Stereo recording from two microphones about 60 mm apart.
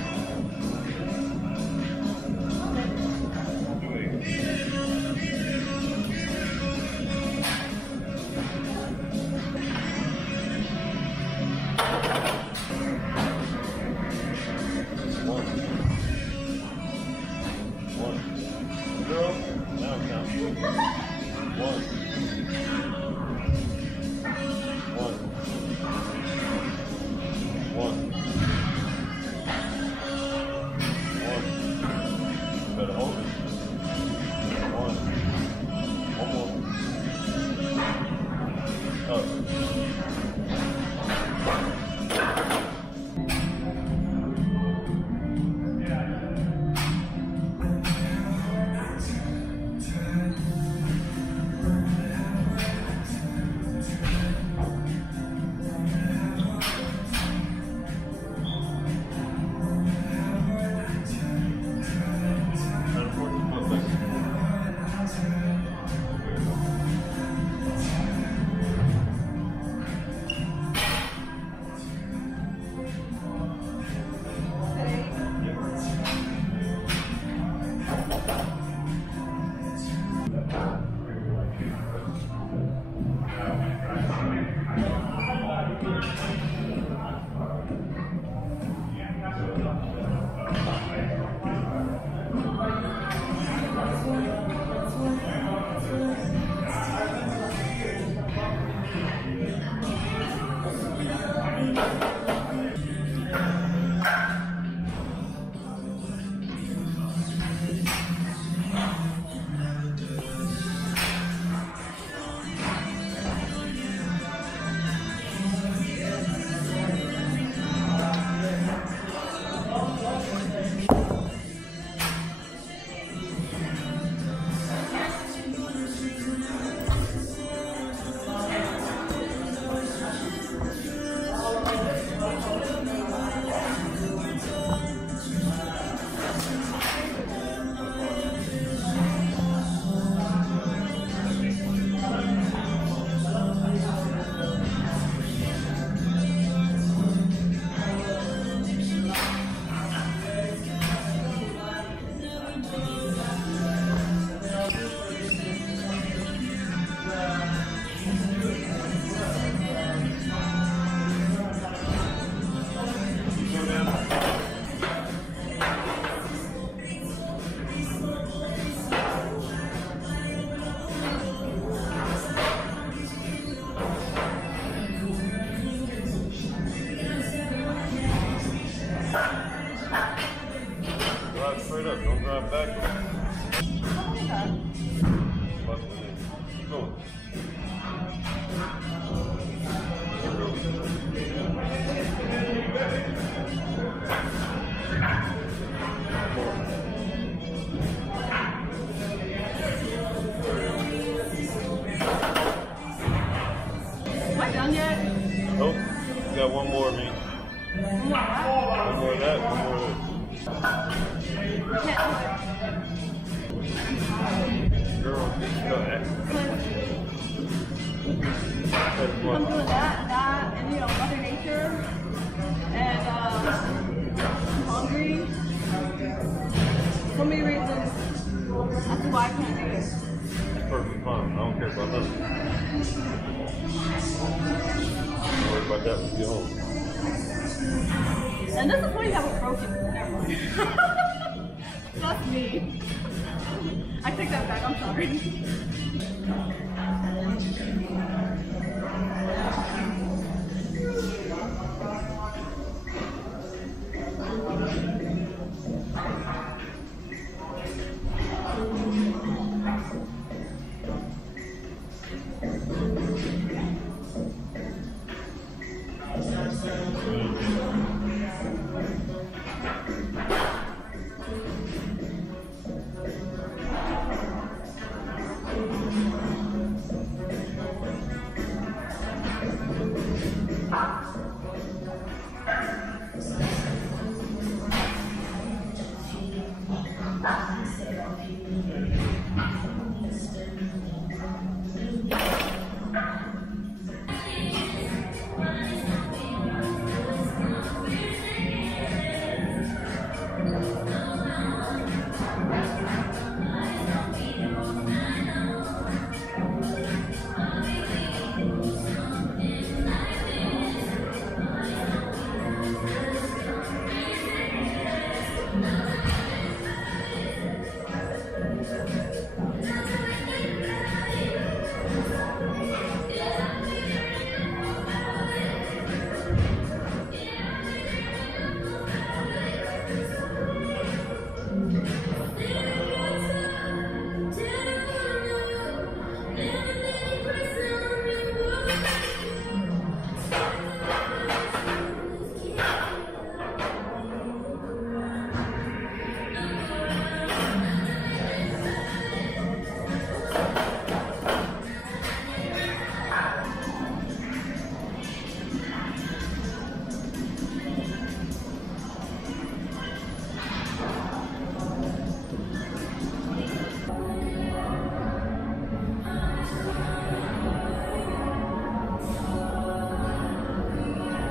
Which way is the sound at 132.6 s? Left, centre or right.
Centre.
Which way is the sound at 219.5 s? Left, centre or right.
Centre.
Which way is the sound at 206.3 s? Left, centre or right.
Centre.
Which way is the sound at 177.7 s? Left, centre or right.
Centre.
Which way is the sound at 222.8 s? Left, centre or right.
Centre.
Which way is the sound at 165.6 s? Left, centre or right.
Centre.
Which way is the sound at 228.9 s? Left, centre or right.
Centre.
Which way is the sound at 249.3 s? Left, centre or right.
Left.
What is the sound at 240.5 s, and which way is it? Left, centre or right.
Speech, centre.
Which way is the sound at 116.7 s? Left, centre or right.
Centre.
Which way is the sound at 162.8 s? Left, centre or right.
Centre.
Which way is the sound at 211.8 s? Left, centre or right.
Centre.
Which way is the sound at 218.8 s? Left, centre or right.
Centre.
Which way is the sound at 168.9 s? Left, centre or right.
Centre.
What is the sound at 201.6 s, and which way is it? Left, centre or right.
Music, centre.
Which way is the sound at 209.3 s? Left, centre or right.
Centre.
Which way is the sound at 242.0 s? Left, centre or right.
Left.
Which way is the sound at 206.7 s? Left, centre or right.
Centre.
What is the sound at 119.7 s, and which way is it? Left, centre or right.
Music, centre.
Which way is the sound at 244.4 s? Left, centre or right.
Left.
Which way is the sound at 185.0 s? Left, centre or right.
Centre.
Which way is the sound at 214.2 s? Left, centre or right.
Centre.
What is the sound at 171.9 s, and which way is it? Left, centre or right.
Music, centre.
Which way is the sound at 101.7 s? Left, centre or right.
Centre.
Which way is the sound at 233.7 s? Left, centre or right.
Centre.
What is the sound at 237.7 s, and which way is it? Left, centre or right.
Music, centre.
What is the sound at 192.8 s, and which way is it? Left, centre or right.
Music, centre.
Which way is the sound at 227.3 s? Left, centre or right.
Centre.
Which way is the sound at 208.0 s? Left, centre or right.
Centre.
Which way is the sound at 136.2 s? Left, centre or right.
Centre.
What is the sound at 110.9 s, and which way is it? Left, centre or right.
Music, centre.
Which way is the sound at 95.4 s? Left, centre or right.
Centre.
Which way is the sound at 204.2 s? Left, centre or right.
Centre.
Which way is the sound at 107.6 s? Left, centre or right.
Centre.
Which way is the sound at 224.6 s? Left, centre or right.
Centre.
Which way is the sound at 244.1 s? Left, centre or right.
Centre.